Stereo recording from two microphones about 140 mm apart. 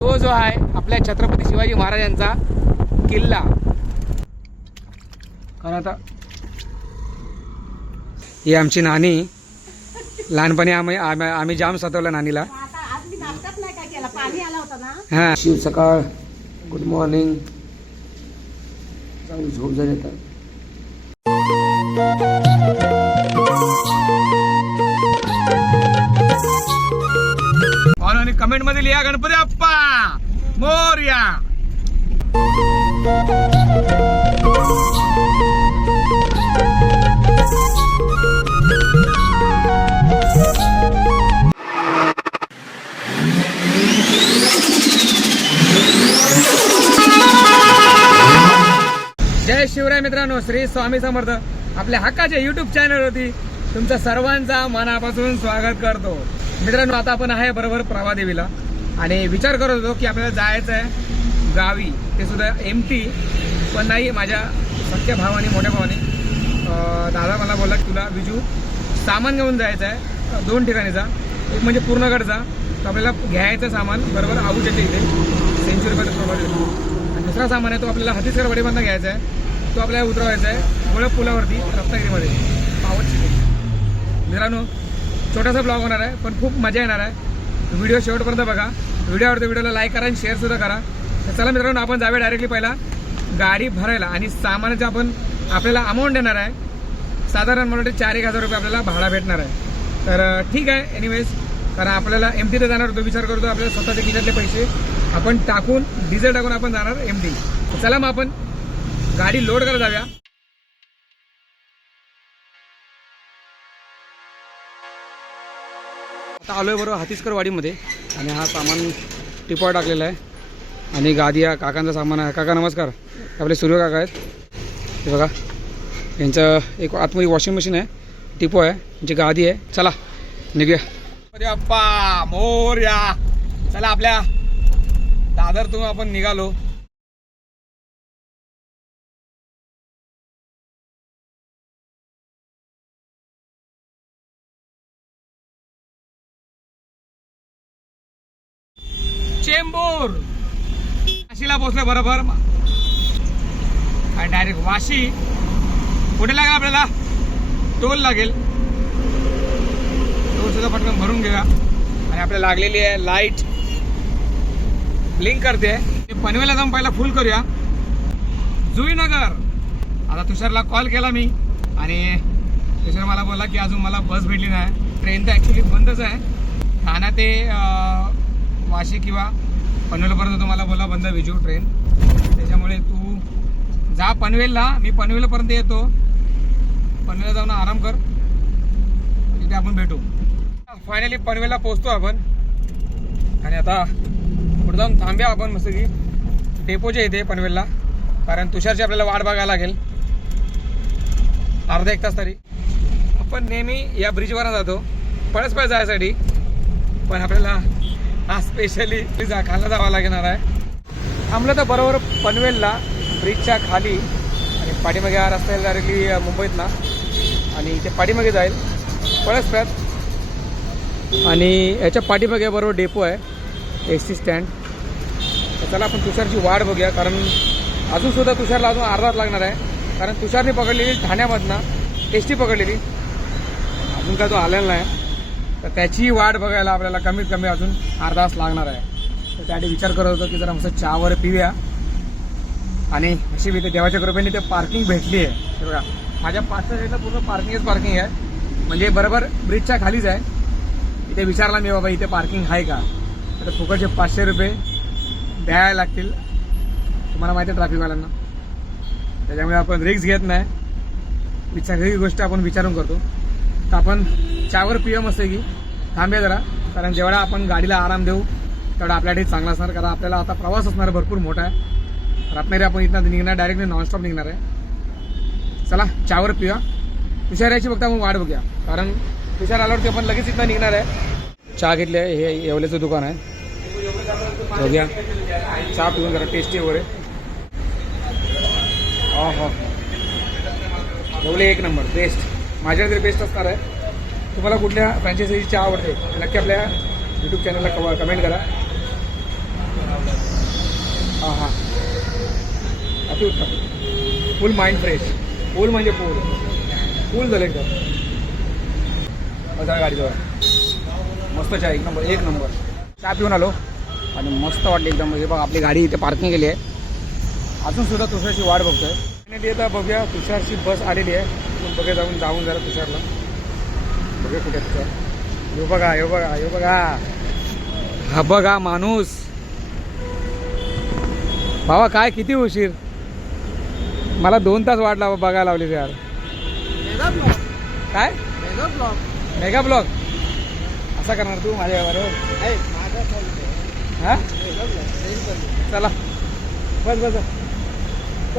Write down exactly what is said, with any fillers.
तो जो आहे आपल्या छत्रपती शिवाजी महाराजांचा किल्ला. कारण आता ही आमची नानी, लहानपणी आम्ही आम्ही जाम सतवलं नानीला. हां शिव सकाळ, गुड मॉर्निंग. जाऊ झोप झाली आता. आणि कमेंट मध्ये लिहा गणपती अप्पा मोरया. जय शिवराय मित्रांनो, श्री स्वामी समर्थ. आपल्या हक्काच्या युट्यूब चॅनलवरती तुमच्या सर्वांचा मनापासून स्वागत करतो. मित्रांनो, आता आपण आहे बरोबर प्रभादेवीला आणि विचार करत होतो की आपल्याला जायचं आहे गावी, ते सुद्धा एमटी. पण नाही, माझ्या सख्या भावाने, मोठ्या भावाने दादा मला बोलला की तुला विजू सामान घेऊन जायचं आहे दोन ठिकाणीचा. एक म्हणजे पूर्णगडचा, तर आपल्याला घ्यायचं सामान बरोबर आऊच्या इथे तीनशे रुपयाचा प्रभादेवी. आणि दुसरा सामान आहे तो आपल्याला हत्तीसगड वडीबंधा घ्यायचा आहे. तो आपल्याला उतरवायचा आहे गोळप पुलावरती रत्नागिरीमध्ये पावत. मित्रांनो, छोटासा ब्लॉग होणार आहे पण खूप मजा येणार आहे. व्हिडिओ शेवटपर्यंत बघा. व्हिडिओ आवडतो व्हिडिओला लाईक करा आणि शेअरसुद्धा करा. तर चला मित्रांनो, आपण जाऊया डायरेक्टली पहिला गाडी भरायला. आणि सामानाचं आपण आपल्याला अमाऊंट देणार आहे साधारण मला वाटतं चार एक हजार रुपये आपल्याला भाडा भेटणार आहे. तर ठीक आहे, एनिवेज, कारण आपल्याला एम टीला जाणार होतो. विचार करतो आपल्याला स्वतःचे खिशातले पैसे आपण टाकून डिझेल टाकून आपण जाणार एम टी. चला मग आपण गाडी लोड करायला जाऊया. आता आलोय बरोबर हत्तीसगड वाडीमध्ये आणि हा सामान टिपॉय टाकलेला आहे आणि गादी या काकांचा सामान आहे. काका नमस्कार. आपले सूर्य काका आहेत ते बघा. यांचं एक आतमध्ये वॉशिंग मशीन आहे, टिपॉय आहे, यांची गादी आहे. चला निघूया. अरे अप्पा मोरया. चला आपल्या दादरतून आपण निघालो. चेंबूर वाशीला पोहोचलो बरोबर आणि डायरेक्ट वाशी. कुठे लागेल आपल्याला टोल लागेल. टोल सुद्धा पटकन भरून घेऊया. आणि आपल्याला लागलेली आहे लाईट ब्लिंक करते. पनवेलला जाऊन पहिला फुल करूया. जुईनगर. आता तुषारला कॉल केला मी आणि तुषार मला बोलला की अजून मला बस भेटली नाही. ट्रेन तर ॲक्च्युली बंदच आहे. ठाणा ते वाशी किंवा पनवेलपर्यंत तुम्हाला बोला बंद विजू ट्रेन. त्याच्यामुळे तू जा पनवेलला, मी पनवेलपर्यंत येतो. पनवेलला जाऊन आराम कर, तिथे आपण भेटू. फायनली पनवेलला पोहोचतो आपण आणि आता पुढे जाऊन थांबूया आपण मस्त की डेपोच्या इथे पनवेलला, कारण तुषारची आपल्याला वाट बघायला लागेल अर्धा एक तास तरी. आपण नेहमी या ब्रिजवर जातो पळसपळ जायसाठी, पण आपल्याला हा स्पेशली जा खायला जावं लागणार आहे. थांबलं तर बरोबर पनवेलला ब्रिजच्या खाली आणि पाठीमागे हा रस्ता येईल डायरेक्टली मुंबईतला आणि इथे पाठीमागे जाईल पळसप्यात आणि याच्या पाठीमागे बरोबर डेपो आहे एस टी स्टँड. चला आपण तुषारची वाट बघूया, कारण अजूनसुद्धा तुषारला अजून अर्धा तास लागणार आहे, कारण तुषारने पकडलेली ठाण्यामधनं एस टी पकडलेली अजून काय तो आलेला नाही, तर त्याची वाट बघायला आपल्याला कमीत कमी अजून अर्धा तास लागणार आहे. तर त्यासाठी विचार करत होतो की जरा मस्त चहा वगैरे पिऊया आणि अशी इथे देवाच्या कृपेने ते पार्किंग भेटली आहे. बघा माझ्या पाचच्या साईडला पूर्ण पार्किंगच पार्किंग आहे, म्हणजे बरोबर ब्रिजच्या खालीच आहे. इथे विचारला मी बाबा इथे पार्किंग आहे का, तर फुकटचे पाचशे रुपये द्यायला लागतील, तुम्हाला माहिती आहे ट्रॅफिकवाल्यांना. त्याच्यामुळे आपण रिस्क घेत नाही, सगळी गोष्ट आपण विचारून करतो. तर आपण चहावर पिऊया मस्त की थांबूया जरा, कारण जेवढा आपण गाडीला आराम देऊ तेवढा आपल्यासाठी चांगला असणार, कारण आपल्याला आता प्रवास असणार भरपूर मोठा आहे. रत्नागिरी आपण इथं निघणार डायरेक्टली नॉनस्टॉप निघणार आहे. चला चहावर पिऊया, तुषार याची फक्त आपण वाट बघूया, कारण तुषार आल्यावरती आपण लगेच इथं निघणार आहे. चहा घेतली आहे, हे येवल्याचं दुकान आहे, बघूया चहा पिऊन जरा टेस्टी वगैरे. हो हो येवले एक नंबर बेस्ट, माझ्या तरी बेस्ट असणार आहे. तुम्हाला कुठल्या फ्रँचायझीची चहा आवडते नक्की आपल्या यूट्यूब चॅनलला कमेंट करा. हां हां अतिउत्तम, फुल माइंड फ्रेश, फुल म्हणजे फुल फुल झालं एकदम. बघा गाडीजवळ मस्त चहा एक नंबर एक नंबर. चहा पिऊन आलो आणि मस्त वाटली एकदम. म्हणजे बघा आपली गाडी इथे पार्किंग केली आहे, अजूनसुद्धा तुषारची वाट बघतोय. आणि आता बघूया तुषारची बस आलेली आहे, बघा जाऊन जाऊन जरा तुषारला बघूया कुठे तुषार. यो बघा यो बघा यो बघा हा बघा माणूस बाबा काय किती उशीर, मला दोन तास वाट लावा बघायला लावली यार. काय मेगा ब्लॉग मेगा ब्लॉग असा करणार तू माझ्या बरोबर. हा चला बस बस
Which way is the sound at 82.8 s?
Centre (ahead or behind).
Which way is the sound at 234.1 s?
10° left (ahead or behind).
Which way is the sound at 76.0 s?
Centre (ahead or behind).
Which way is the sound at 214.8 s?
5° left (ahead or behind).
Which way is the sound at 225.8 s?
5° left (ahead or behind).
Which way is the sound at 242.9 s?
15° left (ahead or behind).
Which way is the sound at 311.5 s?
10° left (ahead or behind).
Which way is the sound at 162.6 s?
Centre (ahead or behind).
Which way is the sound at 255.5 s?
5° left (ahead or behind).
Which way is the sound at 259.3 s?
10° left (ahead or behind).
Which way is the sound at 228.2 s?
10° left (ahead or behind).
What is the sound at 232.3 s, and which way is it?
Speech, 10° left (ahead or behind).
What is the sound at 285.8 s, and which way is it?
Speech, 15° left (ahead or behind).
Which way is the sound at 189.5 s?
Centre (ahead or behind).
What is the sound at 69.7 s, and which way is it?
Vehicle, centre (ahead or behind).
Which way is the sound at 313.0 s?
20° left (ahead or behind).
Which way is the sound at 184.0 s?
Centre (ahead or behind).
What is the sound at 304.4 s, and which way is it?
Speech, 15° left (ahead or behind).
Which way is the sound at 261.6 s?
10° left (ahead or behind).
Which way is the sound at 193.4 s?
Centre (ahead or behind).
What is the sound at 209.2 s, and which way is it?
Speech, centre (ahead or behind).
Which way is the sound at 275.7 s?
10° left (ahead or behind).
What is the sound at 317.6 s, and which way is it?
Speech, 20° left (ahead or behind).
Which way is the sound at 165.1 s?
Centre (ahead or behind).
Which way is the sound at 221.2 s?
5° right (ahead or behind).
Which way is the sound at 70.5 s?
Centre (ahead or behind).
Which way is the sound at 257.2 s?
10° left (ahead or behind).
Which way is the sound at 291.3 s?
10° left (ahead or behind).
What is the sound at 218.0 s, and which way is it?
Speech, 5° left (ahead or behind).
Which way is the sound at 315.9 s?
5° right (ahead or behind).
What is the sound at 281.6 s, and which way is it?
A man's voice, 5° right (ahead or behind).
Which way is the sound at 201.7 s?
Centre (ahead or behind).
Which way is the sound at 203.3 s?
Centre (ahead or behind).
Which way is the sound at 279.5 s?
10° left (ahead or behind).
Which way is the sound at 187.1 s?
Centre (ahead or behind).